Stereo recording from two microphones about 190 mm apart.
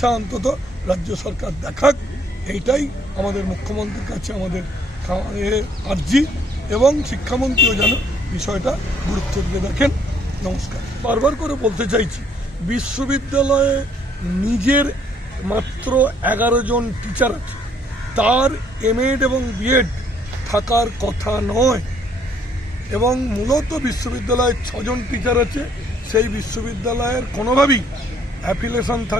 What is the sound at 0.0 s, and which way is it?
Speech, centre (ahead or behind).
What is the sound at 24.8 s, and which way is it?
Speech, 10° left (ahead or behind).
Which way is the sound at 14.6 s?
10° right (ahead or behind).